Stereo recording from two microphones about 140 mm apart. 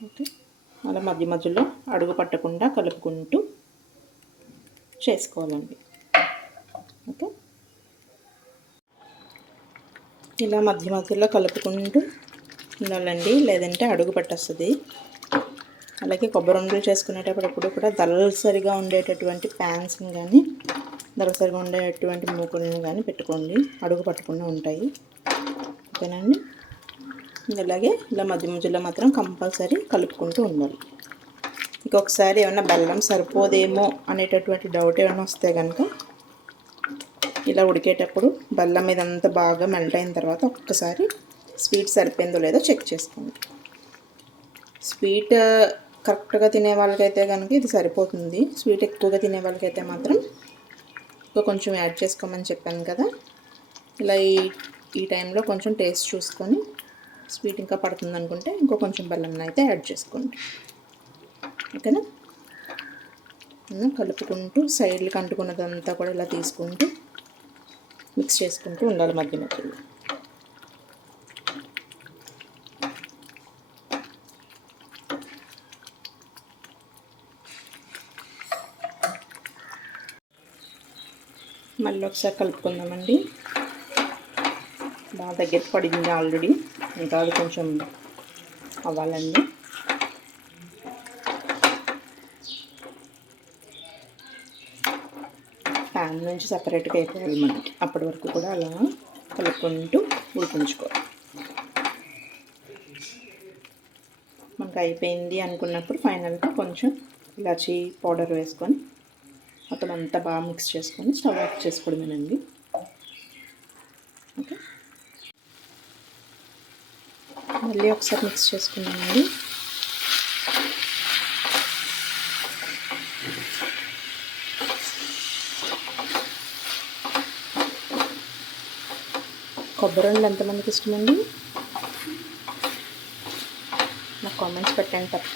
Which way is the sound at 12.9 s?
10° right (ahead or behind).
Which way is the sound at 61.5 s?
5° left (ahead or behind).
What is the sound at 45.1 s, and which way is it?
Speech, 25° right (ahead or behind).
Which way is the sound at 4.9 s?
50° right (ahead or behind).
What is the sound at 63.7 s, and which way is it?
Speech, 20° right (ahead or behind).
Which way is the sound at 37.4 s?
30° right (ahead or behind).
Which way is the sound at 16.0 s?
10° right (ahead or behind).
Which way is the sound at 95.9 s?
15° right (ahead or behind).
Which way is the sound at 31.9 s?
20° right (ahead or behind).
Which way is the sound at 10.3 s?
15° right (ahead or behind).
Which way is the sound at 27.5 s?
10° right (ahead or behind).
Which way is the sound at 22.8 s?
35° right (ahead or behind).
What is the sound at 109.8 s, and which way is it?
Speech, 20° right (ahead or behind).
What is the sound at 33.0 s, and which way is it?
Speech, 30° right (ahead or behind).